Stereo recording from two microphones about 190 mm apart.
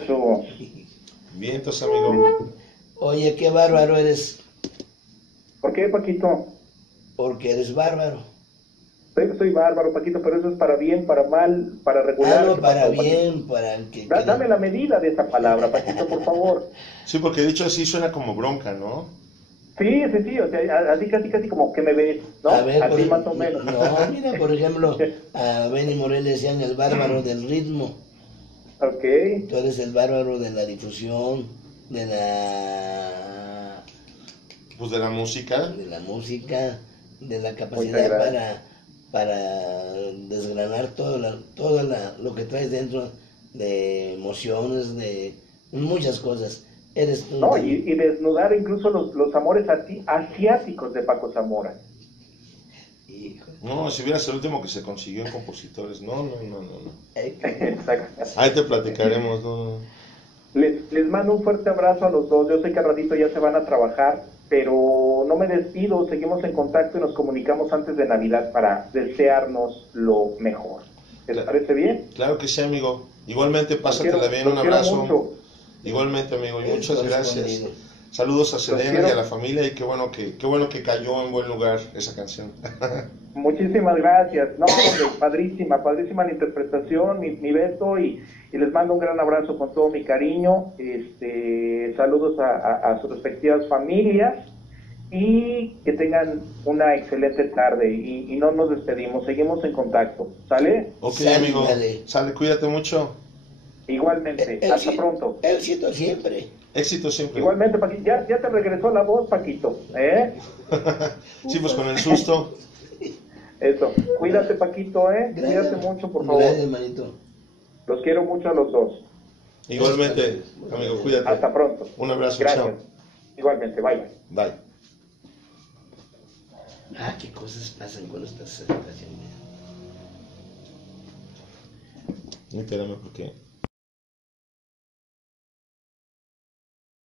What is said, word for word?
Vientos, amigo. Oye, qué bárbaro eres. ¿Por qué, Paquito? Porque eres bárbaro. Soy, soy bárbaro, Paquito, pero eso es para bien, para mal, para regular. Ah, no, para bien, para el que... Da, dame la medida de esa palabra, Paquito, por favor. Sí, porque dicho así suena como bronca, ¿no? Sí, sí, sí, o sea, así casi, casi como que me ves, ¿no? A ver, así por, más o menos. No, mira, por ejemplo, a Benny Morel le decían el bárbaro del ritmo. Ok. Tú eres el bárbaro de la difusión, de la... Pues de la música. De la música, de la capacidad para... para desgranar todo, la, todo la, lo que traes dentro de emociones, de muchas cosas. Eres tú. No, y, y desnudar incluso los, los amores asiáticos de Paco Zamora. Hijo. No, si hubieras el último que se consiguió en compositores. No, no, no, no. no. Exacto. Ahí te platicaremos. No. Les, les mando un fuerte abrazo a los dos. Yo sé que al ratito ya se van a trabajar, pero no me despido, seguimos en contacto y nos comunicamos antes de Navidad para desearnos lo mejor. ¿Les claro, parece bien? Claro que sí, amigo. Igualmente, pásatela bien, un abrazo. Mucho. Igualmente, amigo, y muchas gracias. Saludos a Selena y a la familia, y qué bueno que qué bueno que cayó en buen lugar esa canción. Muchísimas gracias. No, hombre, padrísima, padrísima la interpretación, mi, mi Beto, y, y les mando un gran abrazo con todo mi cariño. Este, saludos a, a, a sus respectivas familias y que tengan una excelente tarde. Y, y no nos despedimos, seguimos en contacto. ¿Sale? Ok, sale, amigo. Sale. sale, cuídate mucho. Igualmente, el, hasta el, pronto. Éxito siempre. Éxito siempre. Igualmente, Paquito. Ya, ya te regresó la voz, Paquito. ¿Eh? Sí, pues con el susto. Eso. Cuídate, Paquito, ¿eh? Gracias. Cuídate mucho, por favor. Gracias, manito. Los quiero mucho a los dos. Igualmente, amigo, cuídate. Hasta pronto. Un abrazo. Gracias. Chao. Igualmente, bye, bye. Bye. Ah, qué cosas pasan con estas situaciones. Espérame, porque...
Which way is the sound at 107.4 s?
5° right (ahead or behind).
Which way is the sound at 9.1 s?
5° right (ahead or behind).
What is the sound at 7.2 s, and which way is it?
Speech, 50° left (ahead or behind).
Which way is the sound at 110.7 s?
35° left (ahead or behind).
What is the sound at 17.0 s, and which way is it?
Speech, 35° left (ahead or behind).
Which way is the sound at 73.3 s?
40° left (ahead or behind).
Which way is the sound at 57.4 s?
5° right (ahead or behind).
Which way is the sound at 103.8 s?
5° right (ahead or behind).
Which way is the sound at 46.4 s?
50° left (ahead or behind).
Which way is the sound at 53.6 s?
35° left (ahead or behind).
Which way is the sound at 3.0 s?
45° left (ahead or behind).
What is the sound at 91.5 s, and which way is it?
Speech, 5° right (ahead or behind).